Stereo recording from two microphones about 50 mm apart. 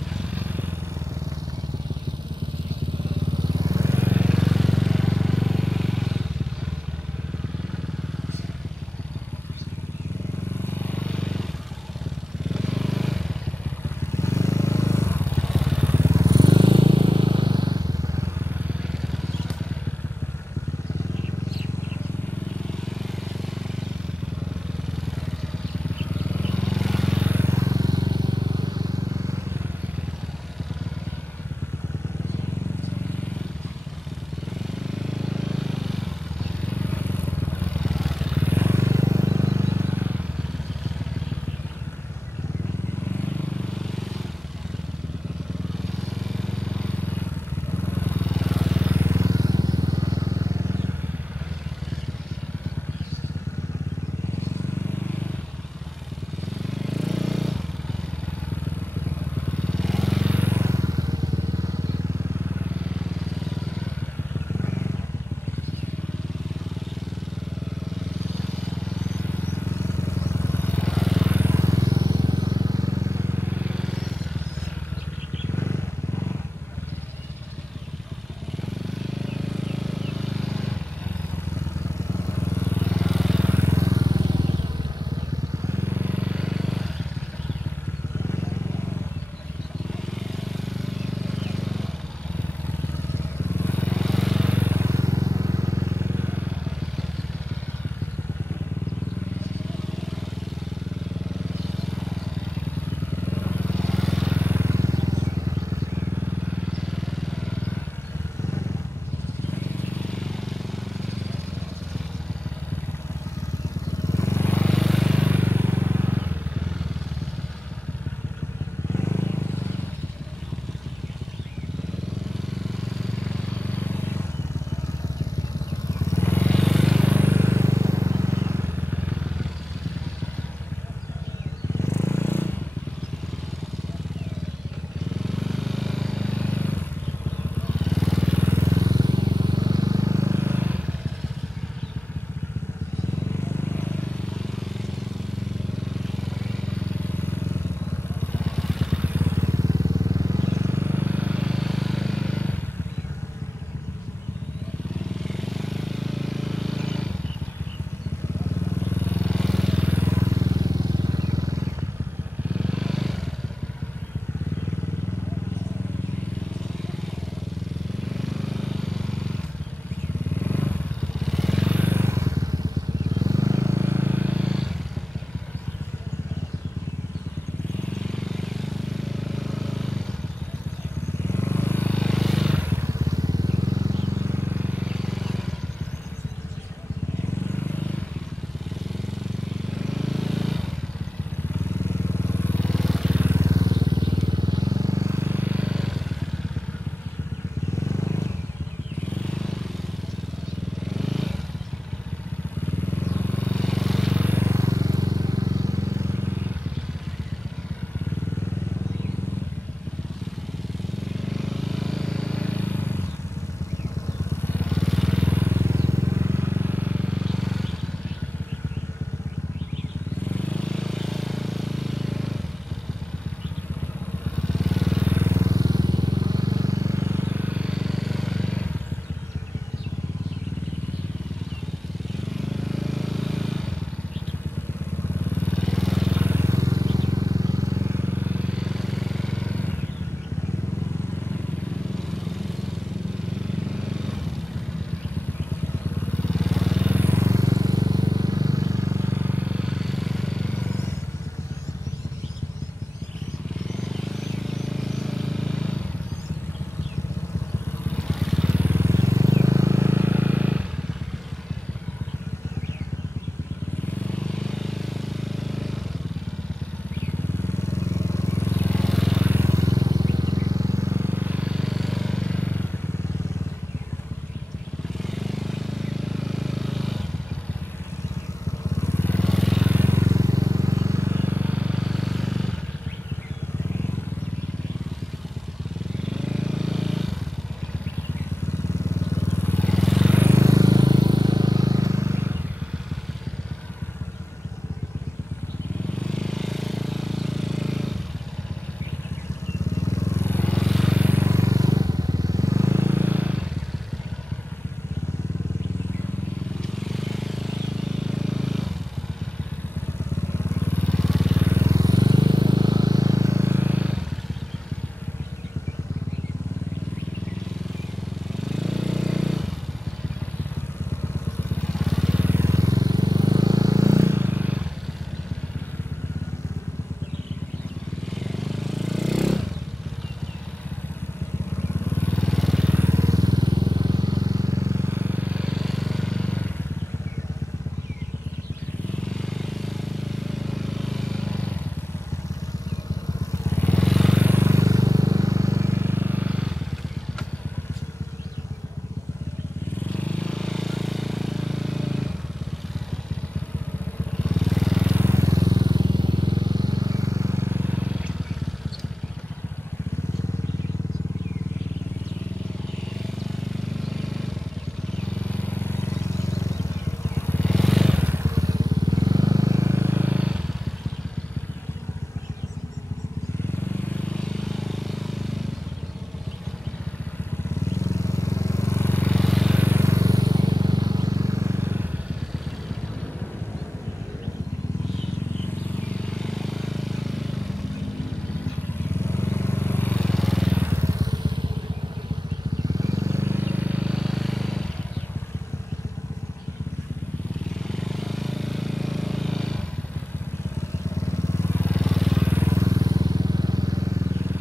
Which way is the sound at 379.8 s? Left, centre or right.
Right.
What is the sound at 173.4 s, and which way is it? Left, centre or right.
Vehicle, right.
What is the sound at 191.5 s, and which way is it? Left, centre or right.
Vehicle, left.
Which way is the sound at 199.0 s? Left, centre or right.
Left.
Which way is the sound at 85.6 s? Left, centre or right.
Right.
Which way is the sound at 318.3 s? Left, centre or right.
Centre.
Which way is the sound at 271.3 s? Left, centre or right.
Right.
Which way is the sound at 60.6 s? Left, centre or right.
Right.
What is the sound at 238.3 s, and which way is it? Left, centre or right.
Vehicle, right.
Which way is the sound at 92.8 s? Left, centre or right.
Left.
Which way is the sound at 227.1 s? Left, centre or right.
Right.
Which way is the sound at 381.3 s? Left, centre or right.
Right.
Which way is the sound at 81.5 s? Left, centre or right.
Left.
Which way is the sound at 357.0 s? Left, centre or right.
Right.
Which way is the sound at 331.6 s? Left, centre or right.
Left.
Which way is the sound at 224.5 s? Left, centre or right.
Centre.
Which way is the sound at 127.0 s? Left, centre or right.
Right.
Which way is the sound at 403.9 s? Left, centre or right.
Right.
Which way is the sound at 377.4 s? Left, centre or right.
Left.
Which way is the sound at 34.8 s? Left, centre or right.
Centre.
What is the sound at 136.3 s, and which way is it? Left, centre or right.
Vehicle, left.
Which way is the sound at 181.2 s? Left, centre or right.
Left.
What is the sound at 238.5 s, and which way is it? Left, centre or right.
Vehicle, centre.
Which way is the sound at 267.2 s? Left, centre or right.
Left.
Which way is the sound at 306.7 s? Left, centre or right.
Centre.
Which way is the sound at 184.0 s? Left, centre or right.
Right.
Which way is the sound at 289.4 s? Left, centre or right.
Left.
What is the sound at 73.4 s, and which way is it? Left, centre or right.
Vehicle, right.